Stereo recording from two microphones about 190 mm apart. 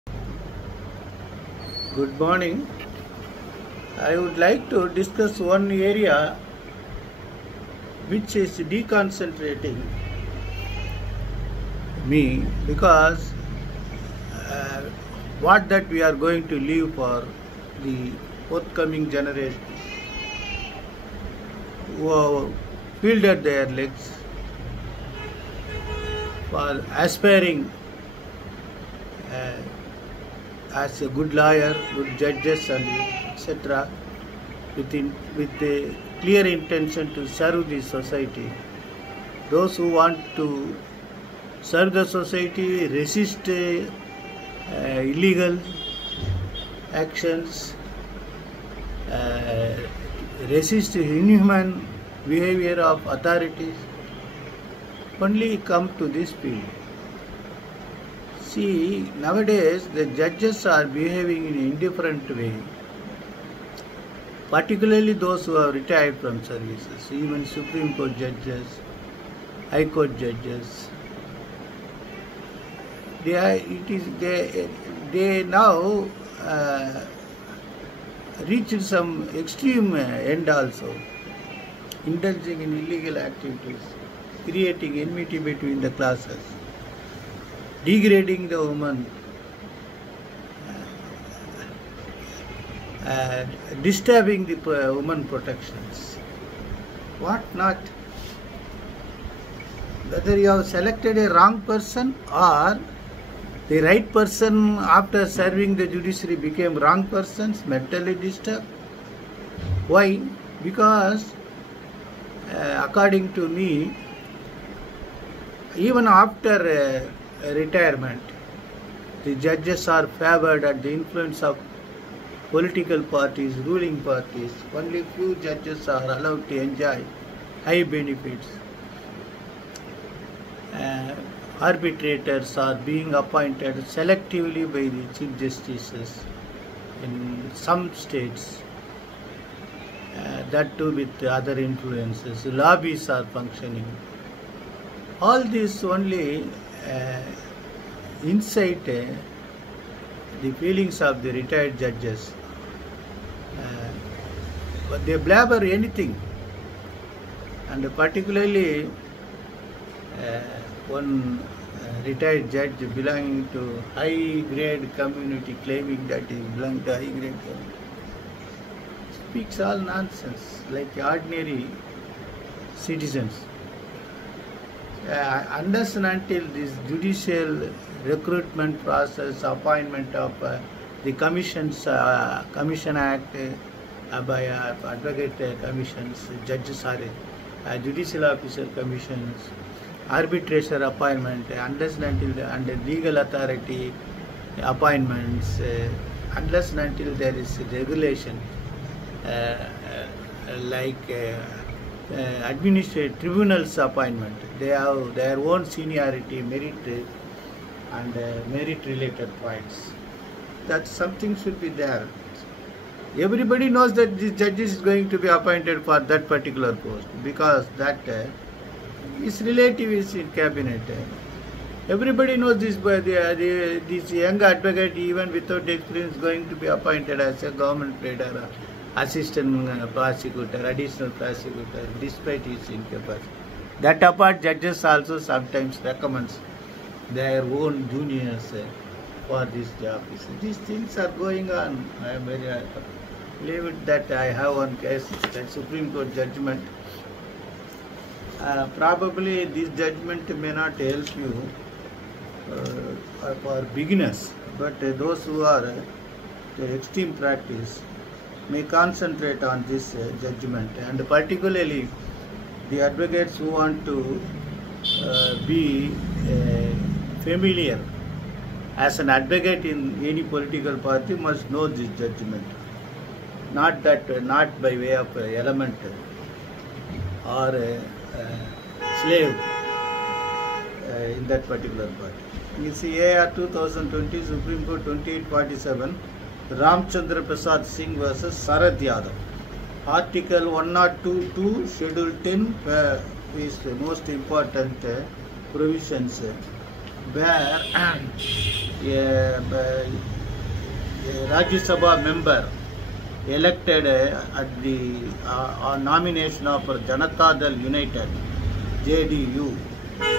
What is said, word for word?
Good morning. I would like to discuss one area which is deconcentrating me, because uh, what that we are going to leave for the forthcoming generation who have fielded their legs for aspiring uh, as a good lawyer, good judges and et cetera with, in, with a clear intention to serve the society. Those who want to serve the society, resist uh, uh, illegal actions, uh, resist inhuman behavior of authorities, only come to this field. See, nowadays the judges are behaving in an indifferent way, particularly those who have retired from services, even Supreme Court judges, High Court judges. They are, it is they, they now uh, reached some extreme end also, indulging in illegal activities, creating enmity between the classes, degrading the woman, uh, disturbing the woman protections. What not? Whether you have selected a wrong person or the right person after serving the judiciary became wrong persons, mentally disturbed. Why? Because uh, according to me, even after uh, retirement, the judges are favored at the influence of political parties, ruling parties. Only few judges are allowed to enjoy high benefits. Uh, arbitrators are being appointed selectively by the chief justices in some states, uh, that too with other influences. Lobbies are functioning. All this only uh, incite uh, the feelings of the retired judges. Uh, but they blabber anything, and particularly uh, one uh, retired judge belonging to high grade community claiming that he belongs to high grade community speaks all nonsense like ordinary citizens. Uh, unless and until this judicial recruitment process, appointment of uh, the commissions, uh, Commission Act uh, by uh, advocate uh, commissions, judges are uh, judicial officer commissions, arbitrator appointment, uh, unless and until the, under legal authority appointments, uh, unless and until there is regulation uh, uh, like uh, uh, administrative tribunals appointment, they have their own seniority, merit and uh, merit related points. That something should be there. Everybody knows that this judge is going to be appointed for that particular post because that uh, his relative is in cabinet. Everybody knows this, but the, the, this young advocate, even without experience, going to be appointed as a government pleader, assistant prosecutor, additional prosecutor, despite his incapacity. That apart, judges also sometimes recommends their own juniors uh, for this job. These things are going on. I am very happy. Leave it that I have one case, that Supreme Court judgment. Uh, probably this judgment may not help you uh, for beginners, but uh, those who are uh, extreme practice may concentrate on this uh, judgment, and particularly the advocates who want to uh, be uh, familiar as an advocate in any political party must know this judgment. Not that, uh, not by way of uh, element or uh, uh, slave uh, in that particular party. You see A R twenty twenty, Supreme Court twenty-eight forty-seven, Ramchandra Prasad Singh versus Sarath Yadav. Article one oh two two, Schedule ten uh, is the most important uh, provisions uh, where uh, a, a Rajya Sabha member elected uh, at the uh, on nomination of Janata Dal United J D U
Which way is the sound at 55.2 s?
Centre (ahead or behind).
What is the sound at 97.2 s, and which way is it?
Speech, 5° right (ahead or behind).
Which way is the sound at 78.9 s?
Centre (ahead or behind).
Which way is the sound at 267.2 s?
10° right (ahead or behind).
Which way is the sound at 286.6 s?
15° right (ahead or behind).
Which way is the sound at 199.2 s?
Centre (ahead or behind).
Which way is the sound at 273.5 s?
10° right (ahead or behind).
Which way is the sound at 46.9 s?
Centre (ahead or behind).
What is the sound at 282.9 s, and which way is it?
A man's voice, 10° right (ahead or behind).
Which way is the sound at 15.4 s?
Centre (ahead or behind).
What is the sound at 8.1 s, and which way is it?
Speech, centre (ahead or behind).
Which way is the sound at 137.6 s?
Centre (ahead or behind).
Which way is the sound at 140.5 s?
Centre (ahead or behind).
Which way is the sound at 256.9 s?
10° right (ahead or behind).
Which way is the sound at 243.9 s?
Centre (ahead or behind).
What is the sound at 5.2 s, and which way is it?
Speech, centre (ahead or behind).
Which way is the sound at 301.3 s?
10° right (ahead or behind).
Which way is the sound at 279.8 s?
25° left (ahead or behind).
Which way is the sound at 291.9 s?
15° right (ahead or behind).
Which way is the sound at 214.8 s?
Centre (ahead or behind).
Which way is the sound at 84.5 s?
Centre (ahead or behind).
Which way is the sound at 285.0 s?
10° right (ahead or behind).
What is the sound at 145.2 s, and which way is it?
Speech, centre (ahead or behind).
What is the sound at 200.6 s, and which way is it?
A man's voice, centre (ahead or behind).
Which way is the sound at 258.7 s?
10° right (ahead or behind).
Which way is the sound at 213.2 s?
5° right (ahead or behind).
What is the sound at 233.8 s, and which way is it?
A man's voice, 10° right (ahead or behind).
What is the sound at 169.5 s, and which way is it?
Speech, centre (ahead or behind).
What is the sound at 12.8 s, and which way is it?
Speech, centre (ahead or behind).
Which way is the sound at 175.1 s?
5° right (ahead or behind).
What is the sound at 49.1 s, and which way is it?
Mantra, centre (ahead or behind).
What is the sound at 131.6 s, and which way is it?
Speech, centre (ahead or behind).